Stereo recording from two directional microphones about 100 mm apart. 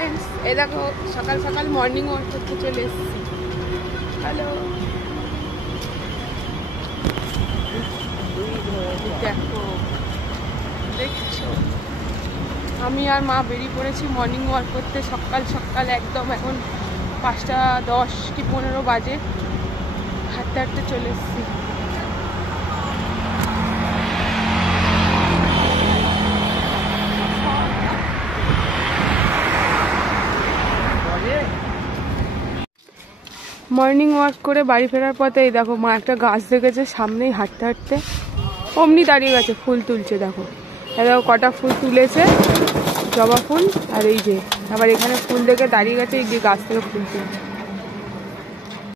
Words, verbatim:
এই দেখো সকাল সকাল মর্নিং ওয়াক করতে চলে এসেছি। হ্যালো দেখো দেখছো আমি আর মা বেরিয়ে পড়েছি মর্নিং ওয়াক করতে সকাল সকাল একদম। এখন পাঁচটা দশ কি পনেরো বাজে, হাঁটতে হাঁটতে চলে এসেছি। মর্নিং ওয়াক করে বাড়ি ফেরার পথে এই দেখো মা একটা গাছ দেখেছে সামনেই, হাঁটতে হাঁটতে অমনি দাঁড়িয়ে গেছে, ফুল তুলছে। দেখো এই দেখো কটা ফুল তুলেছে, জবা ফুল। আর এই যে আবার এখানে ফুল দেখে দাঁড়িয়ে গেছে, এই যে গাছ থেকে ফুল তুলছে।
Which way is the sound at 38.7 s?
15° right (ahead or behind).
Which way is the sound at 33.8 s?
15° right (ahead or behind).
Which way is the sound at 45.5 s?
30° right (ahead or behind).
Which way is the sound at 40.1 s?
25° right (ahead or behind).